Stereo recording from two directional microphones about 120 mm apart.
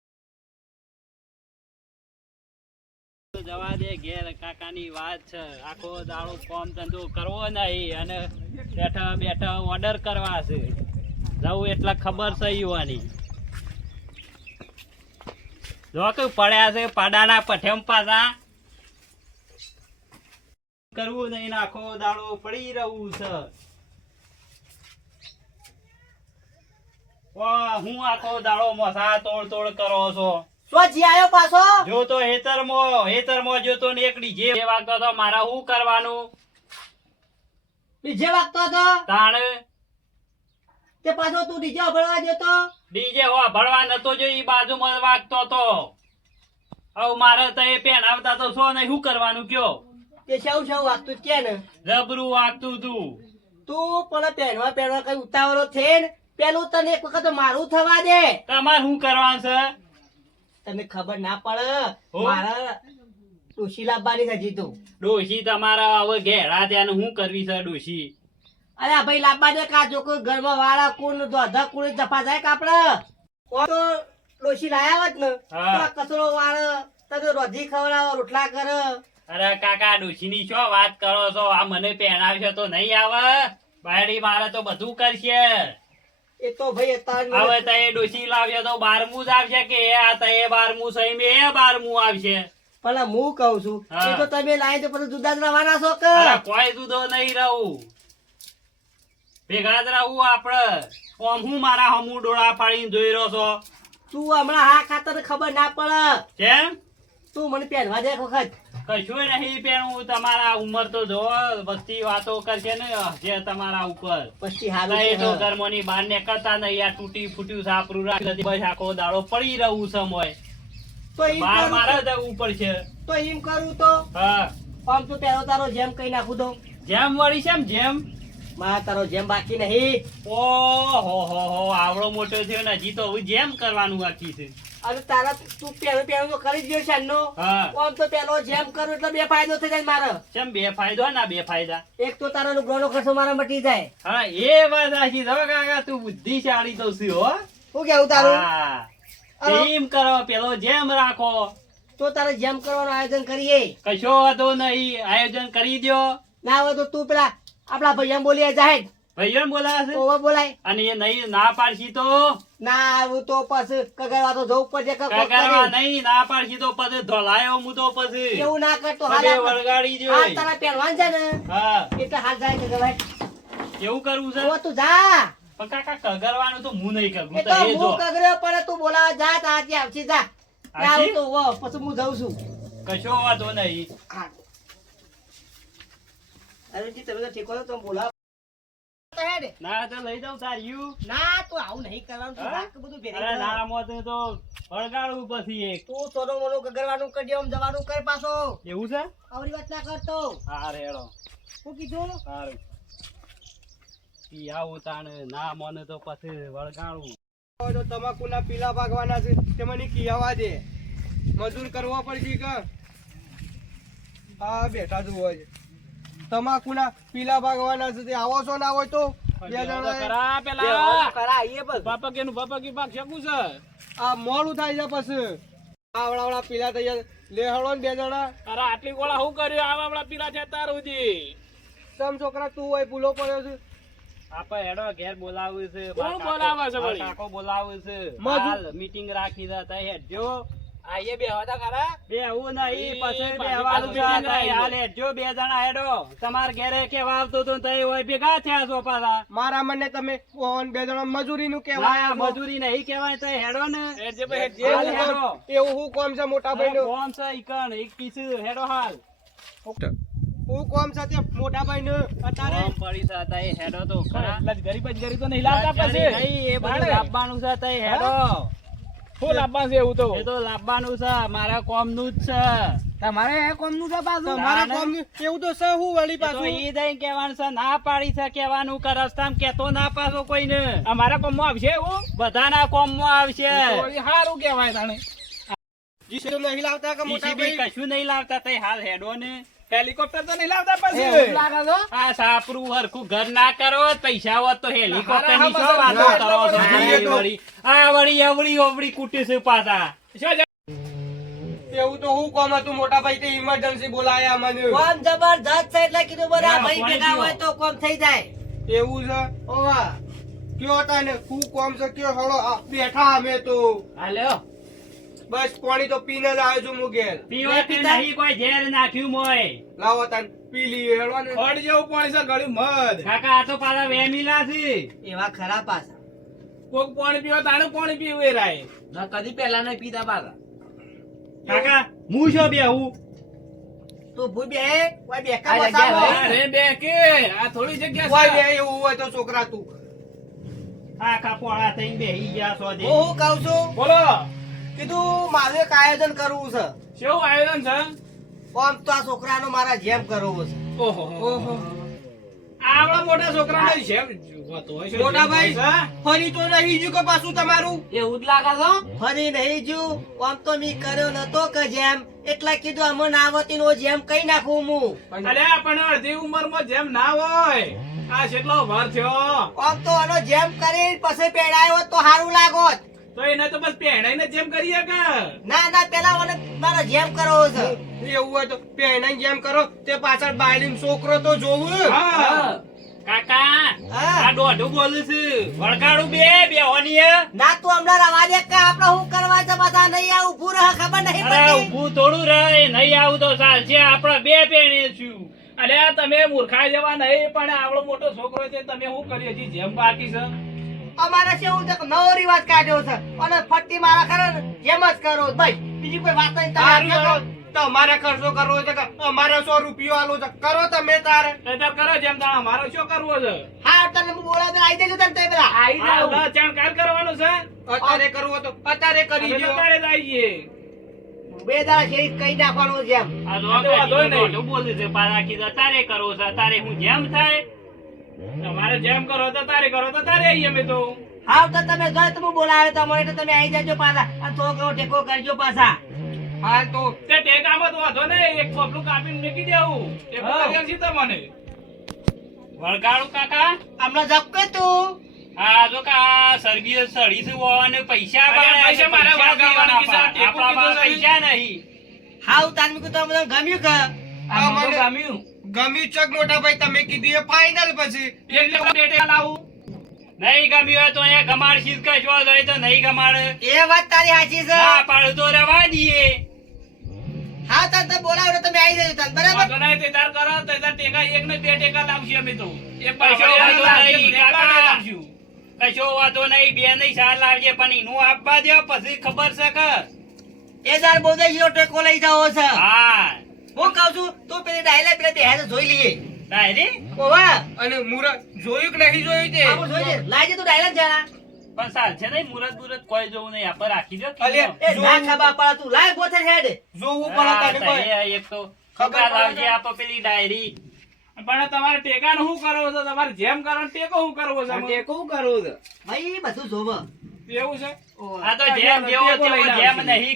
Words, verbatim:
જવા દે, ઘેર કાકાની વાત છે. આખો દાડો કામ ધંધો કરવો નહીં અને બેઠા બેઠા ઓર્ડર કરવા છે. જવું એટલે ખબર છે યુવાની. જો કે પડ્યા છે પાડાના પઠેમ પાછા કરવું નહીં, આખો દાડો પડી રહ્યું છે. હું આખો દાડો મસા તોડ તોડ કરો છો. જો તો હેતરમાં હેતરમાં જો તો એકડી જે વાગતો તો મારા શું કરવાનું? ડીજે વાગતો તો તાણ તે પાછો તું ડીજે ભળવા જતો? ડીજે હો ભળવા નતો જો ઈ બાજુમાં વાગતો તો. હવે મારે તો એ પેન આવતા તો છો નહીં, શું કરવાનું કયો? તે સૌ સૌ વાગતું કે ને રબરું વાગતું તું. તું પણ પહેરવા પહેરવા કઈ ઉતાવળો છે ને? પેલું તને એક વખત મારું થવા દે. તમારે શું કરવાનું છે? તને ખબર ના પડે મારા ડોશી લાવવાની છે. હજી તું ડોશી તમારા હવે ઘેરા ત્યાં શું કરવી છે ડોશી? અરે ભાઈ લાવવા દે. કાજો કોઈ ઘરમાં વાળા કોણ ધોધા કોણ જફા જાય કાપડે તો ડોશી લાયા હોત ને કચરો વાળે તને રોજી ખવડાવે રોટલા કરે. અરે કાકા ડોશી ની શું વાત કરો છો? આ મને પહેરાવશે તો નહીં આવે? બાયડી મારે તો બધું કરશે. એ તો ભાઈ હવે તે ડોશી લાવશે તો બારમું જ આવશે કે આ તે બારમું સહી મે એ બારમું આવશે? પણ હું કહું છું એ તો તમે લાવી તો પછી જુદા જ રહેવાના છો કે? કોઈ જુદો નહીં રહું, ભેગા જ રહું આપડે. ઓમ હું મારા હમું ડોળા ફાડીને જોઈ રહ્યો છો? તું હમણાં હા ખાતર ખબર ના પડે કેમ? તું મને પહેરવા દે વખત. કશું નહીં પહેરવું. તમારા ઉંમર તો જો વસ્તી વાતો કરશે ને જે તમારા ઉપર પછી હાલ તો ઘરમાંની બહાર નીકળતા નહીં. આ તૂટી ફૂટ્યું સાપરું રાખી બસ આખો દાડો પડી રહ્યું છે મોય. તો બહાર મારે જવું પડશે. તો એમ કરું તો હા આમ તો પહેરો તારો જેમ કઈ નાખું તો જેમ વળી છે જેમ માં તારો જેમ બાકી નહીં. ઓહો હો હો આવડો મોટો થયો ને હજી તો જેમ કરવાનું બાકી છે. અરે તારા તું પેલો પેલો તો કરી જ ગયો. આમ તો પેલો જેમ કરું એટલે બે ફાયદો થઈ જાય મારે. કેમ બે ફાયદો? ના બે ફાયદા. એક તો તારો લુગડોનો ખર્ચો મારા મટી જાય. હા એ વાત સાચી છે કાકા, તું બુદ્ધિશાળી તો છે હો. શું કેવું તારું? એમ કરો પેલો જેમ રાખો. તો તારે જેમ કરવાનું આયોજન કરીએ. કશો વાંધો નહીં, આયોજન કરી દો. ના હોય તો તું પેલા આપડા ભૈયા બોલીએ જાહેર. ભૈયા બોલાવે છે? ઓવા બોલાય. અને એ નહીં ના પાડશી તો ના આવું તો પછી કગરવા તો જવું પડશે. કગરવા નહીં ના પાડશી તો પછી ધોલાયો હું તો પછી એવું ના કરતો. હાલ વળગાડી દે. હાલ તારા પહેરવાન છે ને હા એટલે હાલ જાય કગરવા. કેવું કરવું છે? ઓ તું જા. પણ કાકા કગરવાનું તો હું નહીં કરું. એ તો હું કગરે પણ તું બોલાવા જા. તાજી આવશે જા. આવું તો ઓ પછી હું જાઉં છું. કશો વાતો નહીં. અરે જી તમે ઠીકો તો બોલાવ ના તો લઈ જાવ તાર્યું. ના તો આવું નહીં કરવાનું. બધું ભેગું ના મોત તો વળગાડવું પછી એક તું થોડો મોનો ગગરવાનું કરજો. આમ જવાનું કર પાછો. એવું છે? આવરી વાત ના કરતો. હા રેડો. શું કીધું? સારું ઈ આવું તાણ ના મને તો પછી વળગાડવું. તો તમાકુ ના પીલા ભાગવાના છે તે મને કીવા દે. મજૂર કરવો પડશે કે હા બેઠા જ હોય. તમાકુ ના પીલા ભાગવાના છે. આવો છો ના હોય તો બે જણા કરા પેલા કરા એ બસ બાપા કેનું બાપા કી ભાગ શકું છે. આ મોડું થાય છે પછી આવડાવડા પીલા થઈ જાય. લે હળો ને બે જણા. અરે આટલી ગોળા શું કર્યું? આવડા પીલા છે તાર સુધી. સમ છોકરા તું હોય ભૂલો પડ્યો છે. આપે હેડો ઘેર બોલાવું છે. કોણ બોલાવે છે? વળી કાકો બોલાવે છે. હાલ મીટિંગ રાખી દે તઈ હેડજો. આઈએ બે હતા ખરા બે હું નહીં પછી બે હવાનું છે. હાલ હેડજો બે જણા હેડો. તમાર ઘરે કેવા આવતો તો તઈ હોય ભેગા થયા છો પાછા. મારા મને તમે ફોન બે જણા મજૂરી નું કહેવાય. મજૂરી નહીં કહેવાય તઈ હેડો ને. હેડજે હેડજે. એવું હું કોમ છે મોટા ભાઈ નું કોમ છે ઈકણ એક પીસ હેડો હાલ. હું કોમ સાથે મોટા ભાઈ ને અત્યારે કોમ પડી સાતા એ હેડો તો ખરા ગરીબ જ ગરીબ તો નહીં લાવતા પછી નહીં એ બધું લાવવાનું છે તે હેડો શું લાવવાનું છે એવું તો એ તો લાવવાનું છે મારા કોમ નું જ છે તમારે એ કોમ નું છે પાછું મારા કોમ નું એવું તો છે હું વળી પાછું ઈ દઈ કહેવાનું છે ના પાડી છે કહેવાનું કે રસ્તામ કેતો ના પાછો કોઈને અમારા કોમ માં આવશે એવું બધાના કોમ માં આવશે સારું કહેવાય તાણે જીસીબી નહીં લાવતા કે મોટા ભાઈ કશું નહીં લાવતા તે હાલ હેડો ને હેલિકોપ્ટર તો નહીં લાવતા પછી લાગે તો આ સાપરું હરખું ઘર ના કરો પૈસા હોત તો હેલિકોપ્ટર ની શું વાતો કરો છો વળી આ વળી એવડી ઓવડી કુટી છે પાછા એવું તો હું કોમ હતું મોટા ભાઈ તે ઇમરજન્સી બોલાયા મને કોમ જબરદસ્ત છે એટલે કીધું બધા ભાઈ ભેગા હોય તો કોમ થઈ જાય એવું છે ઓવા કયો તાને હું કોમ છે કયો હળો બેઠા અમે તો હાલ્યો બસ પાણી તો પીને જ આવ્યો છું મુગેલ પીવાથી નહીં કોઈ ઝેર નાખ્યું મોય લાવો તન પી લી હેડવાને ખડ જેવું પાણી છે ગળી મધ કાકા આ તો પાછા વેમીલા છે એવા ખરાબ પાછા કોક પાણી પીવો તાણે પાણી પીવે રાય ના કદી પહેલા ન પીતા પાછા કાકા હું છો બેહું તો ભૂ બે ઓય બે કા બસાવો અરે બે કે આ થોડી જગ્યા છે ઓય બે એવું હોય તો છોકરા તું આ કાપોળા થઈને બેહી ગયા છો દે હું કહું છું બોલો કીધું મારે એક આયોજન કરવું છે શું આયોજન છે કોમ તો આ છોકરાનો મારા જેમ કરવો છે ઓહો ઓહો આવડા મોટા છોકરાનો જેમ વાતો હોય મોટા ભાઈ ફરી તો નહીં જો કે પાછું તમારું એવું જ લાગે છે ફરી નહીં જો કોમ તો મી કર્યો નતો કે જેમ એટલા કીધું અમને નાવતી નો જેમ કઈ નાખું હું અરે પણ અડધી ઉંમર માં જેમ ના હોય આ કેટલો વર થયો કોમ તો આનો જેમ કરી પછી પેડાયો તો સારું લાગોત તો એને તો બસ પહેણાઈને જેમ કરીએ કે ના ના પેલા મને મારો જેમ કરવો છે એવું હોય તો પહેણાઈને જેમ કરો તે પાછળ બાયડીનો છોકરો તો જોવું હા કાકા આ દોઢું બોલું છું વળગાડું બે બે ઓનીએ ના તું હમણાં રવા દે કે આપણે શું કરવા છે પાછા નહીં આવું ઊભું રહે ખબર નહીં પડતી અરે ઊભું થોડું રહે નહીં આવું તો ચાલશે આપણે બે પહેણીએ છું અરે તમે મૂર્ખા જેવા નહીં પણ આવડો મોટો છોકરો છે તમે શું કરીએ છીએ જેમ બાકી છે અમારે કેવું છે નવો રિવાજ કાઢ્યો છે અને ફટ્ટી મારા કરે જેમ જ કરો ભાઈ બીજી કોઈ વાત નહીં તમારે તમારે ખર્ચો કરવો છે કે અમારે સો રૂપિયો આલો છે કરો તમે તારે તો કરો જેમ તારે અમારે શું કરવો છે હા તને હું બોલા તો આવી દેજો તને તે પેલા આવી જાવ ચાણ કાર કરવાનું છે અત્યારે કરવો તો અત્યારે કરી દો અત્યારે જ આવીએ બે દાડા છે કઈ નાખવાનું જેમ આ તો નહીં બોલે છે બાકી અત્યારે કરવો છે અત્યારે હું જેમ થાય તમારે જેમ કરો તો તારે કરો તો તારે આવીએ અમે તો હા તો તમે જો તમે બોલાવે તો મને તો તમે આવી જાજો પાછા અને છોકરો ટેકો કરજો પાછા હા તો તે ટેકામાં તો વાંધો ને એક પોપલું કાપીને મૂકી દેવું ટેકો કર્યા છે તમને વળગાડું કાકા હમણાં જપકે તું હા જો કા સર્ગી સડી છે ઓને પૈસા પૈસા મારે વળગાડવાના છે આપણા પૈસા નહીં હાઉ તાન કો તો મને ગમ્યું કે આ મને ગમ્યું ગમ્યું ચક મોટા ભાઈ તમે કીધી એ ફાઇનલ પછી એટલે બેટે લાવું નહીં ગમ્યું હોય તો અહીંયા ગમાડ શીશ કહેવા જોઈએ તો નહીં ગમાડ એ વાત તારી સાચી છે હા પાડું તો રવા દઈએ હા તાર તો બોલાવો તમે આવી જજો તાર બરાબર તો નહીં તે તાર કરો તો તાર ટેકા એક ને બે ટેકા લાવશું અમે તો એક પૈસો નહીં લાવશું કશો વાતો નહીં બે નહીં સાર લાવજે પણ એનું આપવા દો પછી ખબર છે કે એ તાર બોદે યો ટેકો લઈ જાવો છે હા હું કહું છું તું પેલી ડાયલા પેલા બેહે જોઈ લઈએ ડાયરી ઓવા અને મુરત જોયું કે નહીં જોયું તે આમ જોઈએ લાજે તું ડાયલા જરા પણ સાલ છે નહીં મુરત મુરત કોઈ જોવું નહીં આપર રાખી દો અલે એ ના ખબા પડા તું લાય બોથે હેડ જોવું પડે તને કોઈ એક તો ખબર લાવજે આપો પેલી ડાયરી પણ તમારે ટેકા નું શું કરવો છે તમારે જેમ કરો ટેકો શું કરવો છે ટેકો શું કરવો છે ભાઈ બધું જોવ એવું છે આ તો જેમ જેવો જેમ નહીં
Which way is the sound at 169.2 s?
10° right (ahead or behind).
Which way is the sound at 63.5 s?
20° left (ahead or behind).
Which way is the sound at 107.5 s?
20° left (ahead or behind).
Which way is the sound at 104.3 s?
20° left (ahead or behind).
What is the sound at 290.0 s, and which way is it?
A man's voice, 30° left (ahead or behind).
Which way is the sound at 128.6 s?
25° left (ahead or behind).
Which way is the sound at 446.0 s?
15° right (ahead or behind).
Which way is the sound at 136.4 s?
15° left (ahead or behind).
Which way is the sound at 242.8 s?
50° left (ahead or behind).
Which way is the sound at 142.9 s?
10° left (ahead or behind).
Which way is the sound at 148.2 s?
25° right (ahead or behind).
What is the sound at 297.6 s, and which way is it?
Speech, 25° right (ahead or behind).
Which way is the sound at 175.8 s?
20° right (ahead or behind).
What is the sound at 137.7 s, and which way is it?
Speech, 20° left (ahead or behind).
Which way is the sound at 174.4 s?
35° left (ahead or behind).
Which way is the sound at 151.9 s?
20° left (ahead or behind).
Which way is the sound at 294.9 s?
20° left (ahead or behind).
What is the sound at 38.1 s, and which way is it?
Speech, 30° left (ahead or behind).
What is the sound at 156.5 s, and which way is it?
Speech, 30° left (ahead or behind).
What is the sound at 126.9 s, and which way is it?
A man's voice, 15° right (ahead or behind).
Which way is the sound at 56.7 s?
40° left (ahead or behind).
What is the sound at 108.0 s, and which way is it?
A woman's voice, centre (ahead or behind).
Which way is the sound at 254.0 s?
Centre (ahead or behind).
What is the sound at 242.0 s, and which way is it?
Speech, 30° left (ahead or behind).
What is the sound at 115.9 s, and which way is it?
A man's voice, 15° right (ahead or behind).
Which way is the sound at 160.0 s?
30° left (ahead or behind).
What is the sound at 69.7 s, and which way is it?
Speech, 40° left (ahead or behind).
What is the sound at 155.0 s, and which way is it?
Speech, 10° right (ahead or behind).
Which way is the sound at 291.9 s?
15° right (ahead or behind).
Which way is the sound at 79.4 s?
15° right (ahead or behind).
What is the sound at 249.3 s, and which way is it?
Speech, 15° right (ahead or behind).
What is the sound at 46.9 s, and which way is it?
A man's voice, 15° right (ahead or behind).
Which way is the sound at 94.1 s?
10° left (ahead or behind).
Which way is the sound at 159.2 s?
15° right (ahead or behind).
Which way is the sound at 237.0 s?
20° left (ahead or behind).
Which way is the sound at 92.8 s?
30° left (ahead or behind).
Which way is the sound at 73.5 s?
20° left (ahead or behind).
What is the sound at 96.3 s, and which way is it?
Speech, 10° right (ahead or behind).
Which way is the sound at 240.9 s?
5° left (ahead or behind).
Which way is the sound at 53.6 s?
25° left (ahead or behind).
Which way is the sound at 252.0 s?
25° left (ahead or behind).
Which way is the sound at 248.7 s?
25° left (ahead or behind).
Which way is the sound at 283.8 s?
30° left (ahead or behind).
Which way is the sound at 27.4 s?
5° left (ahead or behind).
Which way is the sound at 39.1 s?
10° right (ahead or behind).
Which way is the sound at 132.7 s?
10° right (ahead or behind).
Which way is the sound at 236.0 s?
10° left (ahead or behind).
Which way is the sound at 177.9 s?
10° left (ahead or behind).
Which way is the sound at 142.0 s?
20° left (ahead or behind).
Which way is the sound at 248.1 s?
15° right (ahead or behind).